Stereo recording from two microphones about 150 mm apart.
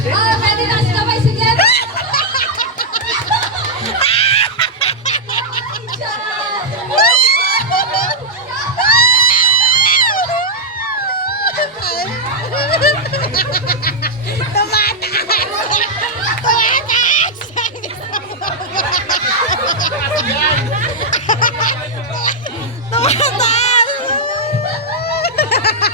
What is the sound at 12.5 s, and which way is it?
Snicker, 90° left.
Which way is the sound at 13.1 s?
80° left.